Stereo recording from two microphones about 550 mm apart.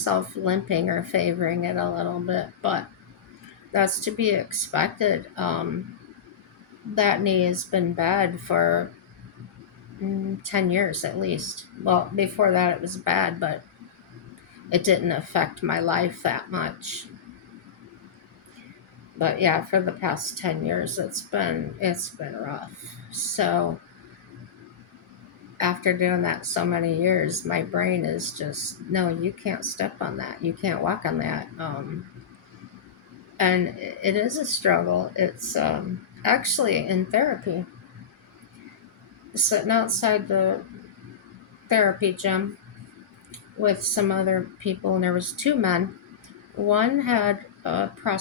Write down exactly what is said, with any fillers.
self-limping or favoring it a little bit, but that's to be expected. Um, that knee has been bad for mm, ten years at least. Well, before that it was bad, but it didn't affect my life that much. But yeah, for the past ten years, it's been, it's been rough. So after doing that so many years, my brain is just, no, you can't step on that. You can't walk on that. Um, and it is a struggle. It's um, actually in therapy. Sitting outside the therapy gym with some other people, and there was two men. One had a prosthetic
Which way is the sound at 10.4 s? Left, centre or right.
Right.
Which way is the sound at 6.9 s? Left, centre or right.
Right.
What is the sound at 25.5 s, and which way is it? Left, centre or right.
Speech, right.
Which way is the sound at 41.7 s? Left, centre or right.
Right.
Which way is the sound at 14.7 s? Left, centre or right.
Right.